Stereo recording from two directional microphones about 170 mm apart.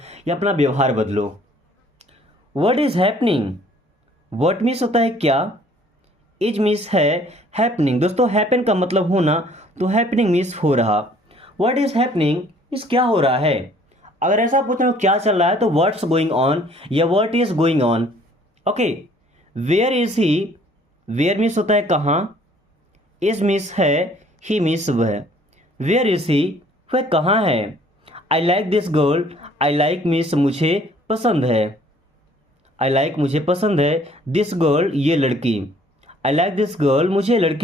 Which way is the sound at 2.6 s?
35° right (ahead or behind).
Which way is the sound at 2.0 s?
40° right (ahead or behind).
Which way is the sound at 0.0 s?
40° right (ahead or behind).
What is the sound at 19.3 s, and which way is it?
Speech, 40° right (ahead or behind).